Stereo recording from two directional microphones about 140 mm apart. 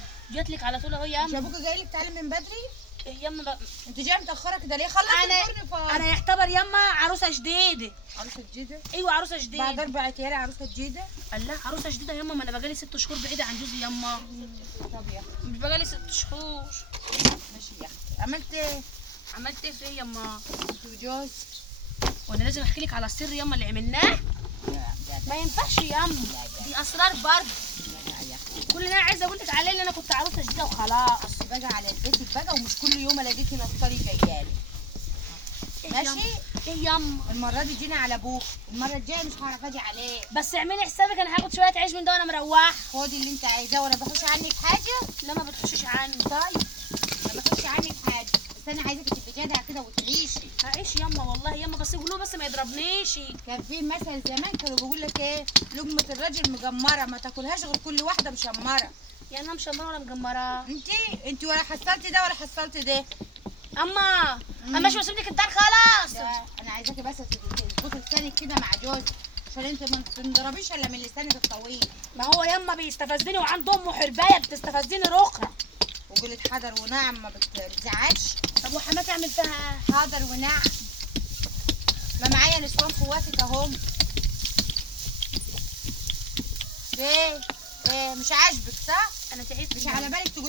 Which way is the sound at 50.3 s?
5° left (ahead or behind).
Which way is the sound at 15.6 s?
20° left (ahead or behind).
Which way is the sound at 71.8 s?
10° left (ahead or behind).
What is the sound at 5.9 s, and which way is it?
Speech, 20° left (ahead or behind).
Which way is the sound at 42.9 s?
30° right (ahead or behind).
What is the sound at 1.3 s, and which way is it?
Speech, 30° right (ahead or behind).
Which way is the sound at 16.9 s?
45° right (ahead or behind).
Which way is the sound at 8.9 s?
15° left (ahead or behind).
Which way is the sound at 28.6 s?
10° left (ahead or behind).